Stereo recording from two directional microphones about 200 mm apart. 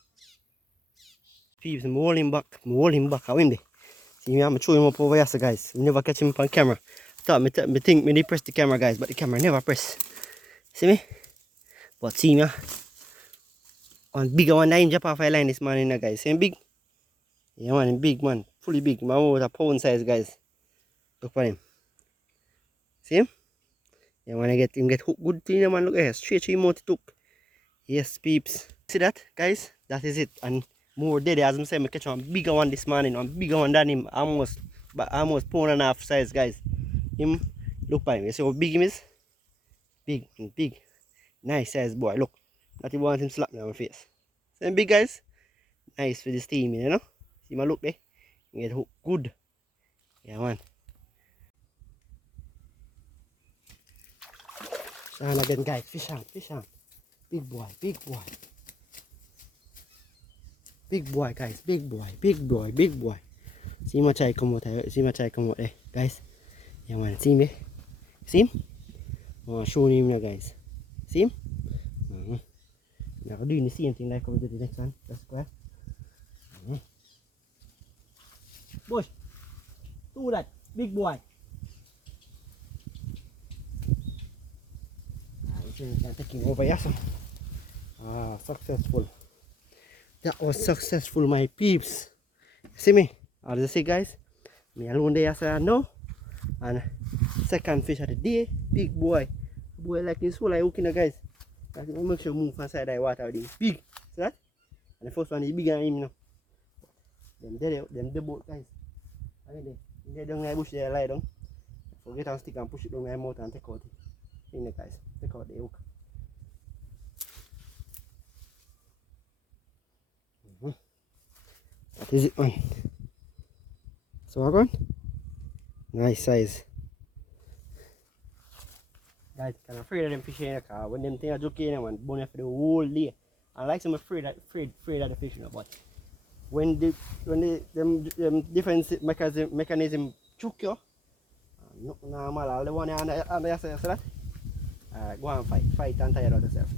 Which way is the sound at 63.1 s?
35° left (ahead or behind).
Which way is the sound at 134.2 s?
20° right (ahead or behind).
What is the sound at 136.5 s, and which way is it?
Speech, centre (ahead or behind).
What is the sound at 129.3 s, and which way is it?
Speech, 5° right (ahead or behind).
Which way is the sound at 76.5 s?
10° left (ahead or behind).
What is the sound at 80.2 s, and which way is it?
Speech, 15° left (ahead or behind).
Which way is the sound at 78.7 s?
45° left (ahead or behind).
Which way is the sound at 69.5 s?
30° left (ahead or behind).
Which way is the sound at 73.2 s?
50° left (ahead or behind).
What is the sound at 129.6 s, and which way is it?
Speech, 5° left (ahead or behind).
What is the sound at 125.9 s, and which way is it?
Speech, 35° left (ahead or behind).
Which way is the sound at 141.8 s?
Centre (ahead or behind).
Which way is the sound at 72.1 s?
35° left (ahead or behind).